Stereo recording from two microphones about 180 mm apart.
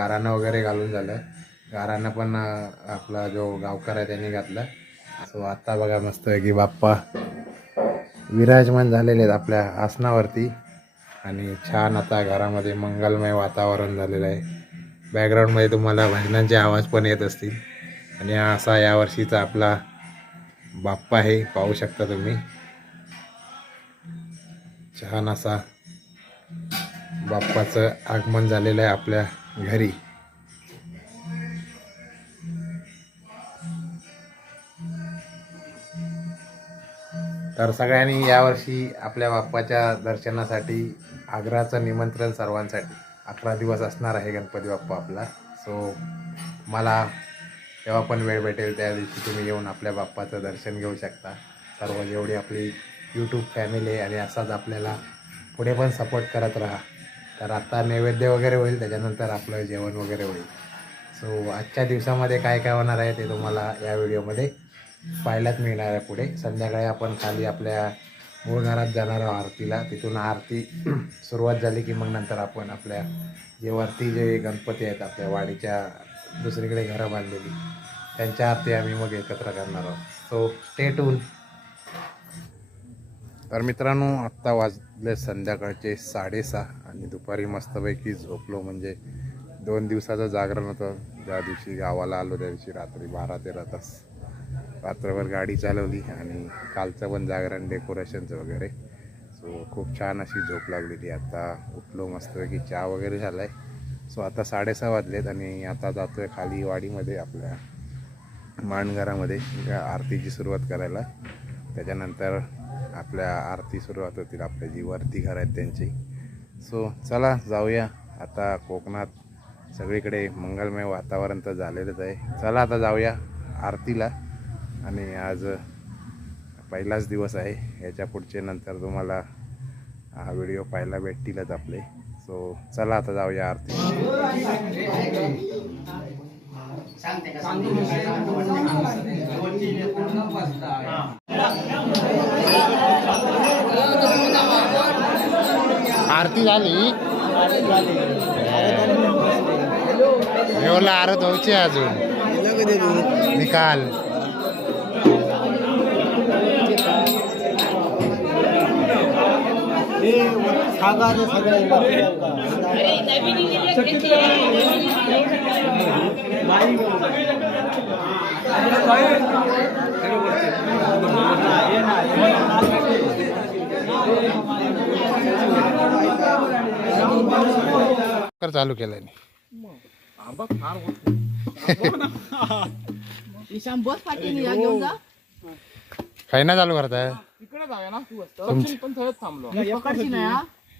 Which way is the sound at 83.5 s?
Centre (ahead or behind).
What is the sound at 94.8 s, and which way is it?
Speech, centre (ahead or behind).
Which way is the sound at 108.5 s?
Centre (ahead or behind).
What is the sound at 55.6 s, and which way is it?
Speech, 5° right (ahead or behind).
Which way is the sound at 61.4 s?
Centre (ahead or behind).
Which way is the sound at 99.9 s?
Centre (ahead or behind).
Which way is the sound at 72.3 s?
5° right (ahead or behind).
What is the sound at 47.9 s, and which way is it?
Speech, 5° right (ahead or behind).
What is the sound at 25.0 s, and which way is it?
Speech, 5° right (ahead or behind).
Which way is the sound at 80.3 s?
5° right (ahead or behind).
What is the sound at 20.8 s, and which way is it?
A man's voice, 5° right (ahead or behind).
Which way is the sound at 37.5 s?
15° right (ahead or behind).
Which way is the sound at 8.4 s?
15° right (ahead or behind).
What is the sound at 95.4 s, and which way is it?
Speech, centre (ahead or behind).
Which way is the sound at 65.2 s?
Centre (ahead or behind).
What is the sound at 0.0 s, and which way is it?
A man's voice, 5° right (ahead or behind).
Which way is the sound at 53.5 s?
Centre (ahead or behind).